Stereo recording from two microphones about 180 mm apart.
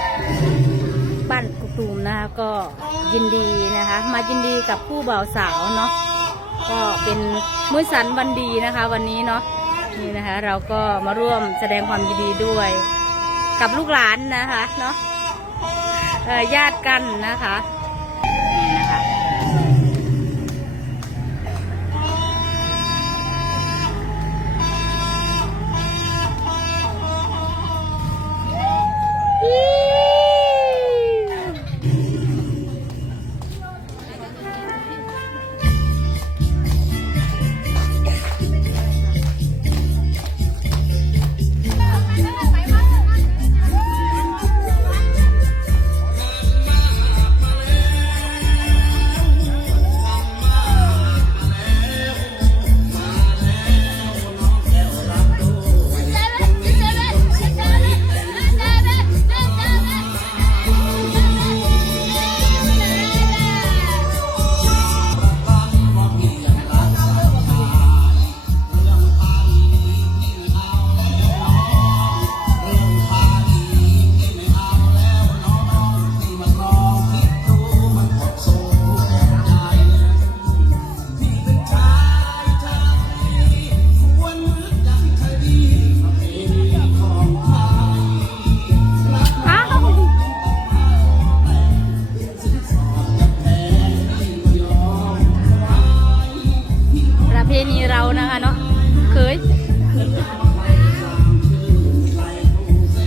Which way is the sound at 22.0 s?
50° left (ahead or behind).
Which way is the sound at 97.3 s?
Centre (ahead or behind).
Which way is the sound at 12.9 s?
35° right (ahead or behind).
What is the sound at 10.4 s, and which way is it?
Speech, 5° right (ahead or behind).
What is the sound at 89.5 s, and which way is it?
Music, 5° left (ahead or behind).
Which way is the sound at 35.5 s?
45° left (ahead or behind).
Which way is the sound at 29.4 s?
10° right (ahead or behind).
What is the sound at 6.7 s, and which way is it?
Speech, 35° right (ahead or behind).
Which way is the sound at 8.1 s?
10° right (ahead or behind).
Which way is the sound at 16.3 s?
10° right (ahead or behind).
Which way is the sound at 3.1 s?
10° right (ahead or behind).